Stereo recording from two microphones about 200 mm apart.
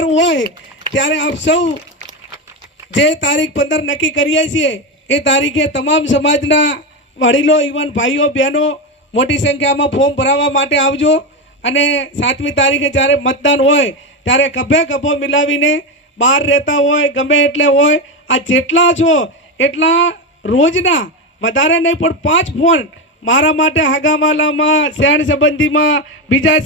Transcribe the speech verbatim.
હોય ત્યારે આપ સૌ જે તારીખ પંદર નક્કી કરીએ છીએ એ તારીખે તમામ સમાજના વડીલો ઇવન ભાઈઓ બહેનો મોટી સંખ્યામાં ફોર્મ ભરાવવા માટે આવજો અને સાતમી તારીખે જ્યારે મતદાન હોય ત્યારે ખભે ખભો મિલાવીને બહાર રહેતા હોય ગમે એટલે હોય આ જેટલા છો એટલા રોજના વધારે નહીં પણ પાંચ ફોન મારા માટે હગામાલામાં શેણ સંબંધીમાં બીજા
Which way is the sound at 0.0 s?
65° left (ahead or behind).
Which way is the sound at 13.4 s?
70° left (ahead or behind).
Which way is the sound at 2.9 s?
65° left (ahead or behind).